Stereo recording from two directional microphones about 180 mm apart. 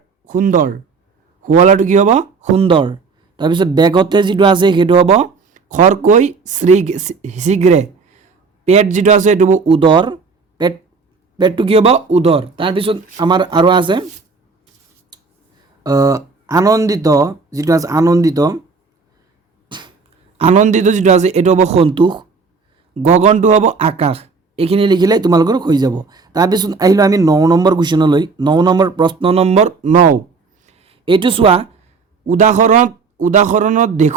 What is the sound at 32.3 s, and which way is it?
Speech, 40° right (ahead or behind).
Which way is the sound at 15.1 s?
25° right (ahead or behind).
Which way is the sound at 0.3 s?
45° right (ahead or behind).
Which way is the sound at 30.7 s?
35° right (ahead or behind).